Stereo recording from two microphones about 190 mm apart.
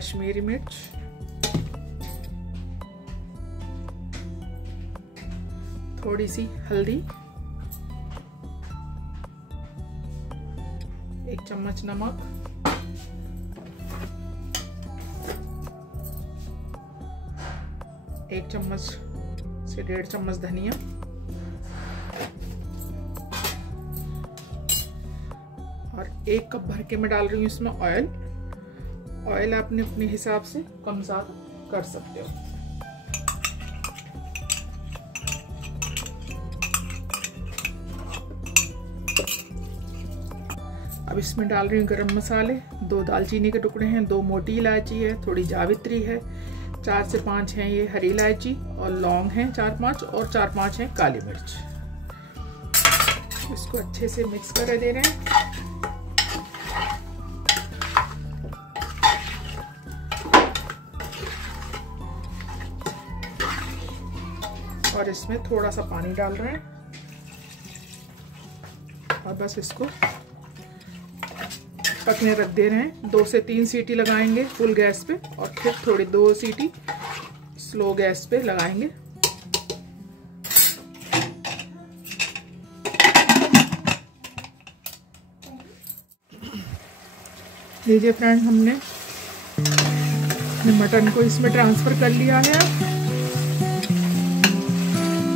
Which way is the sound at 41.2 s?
60° right (ahead or behind).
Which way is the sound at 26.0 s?
55° right (ahead or behind).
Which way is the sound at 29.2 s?
65° right (ahead or behind).